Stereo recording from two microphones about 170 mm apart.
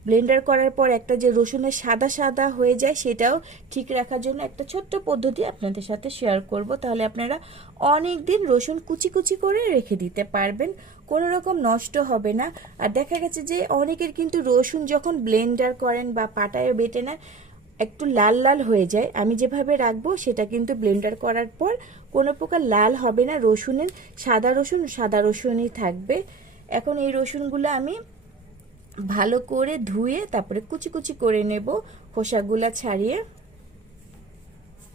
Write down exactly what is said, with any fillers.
Blender করার পর একটা যে রসুনের সাদা সাদা হয়ে যায় সেটাও ঠিক রাখার জন্য একটা ছোট্ট পদ্ধতি আপনাদের সাথে শেয়ার করব। তাহলে আপনারা অনেক দিন রসুন কুচি কুচি করে রেখে দিতে পারবেন, কোনো রকম নষ্ট হবে না। আর দেখা গেছে যে অনেকের কিন্তু রসুন যখন ব্লেন্ডার করেন বা পাটায় বেটে নেন একটু লাল লাল হয়ে যায়। আমি যেভাবে রাখবো সেটা কিন্তু ব্লেন্ডার করার পর কোনো প্রকার লাল হবে না, রসুনের সাদা রসুন সাদা রসুনই থাকবে। এখন এই রসুনগুলো আমি ভালো করে ধুয়ে তারপরে কুচি কুচি করে নেব খোসাগুলা ছাড়িয়ে।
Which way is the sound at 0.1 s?
50° right (ahead or behind).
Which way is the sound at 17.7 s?
45° right (ahead or behind).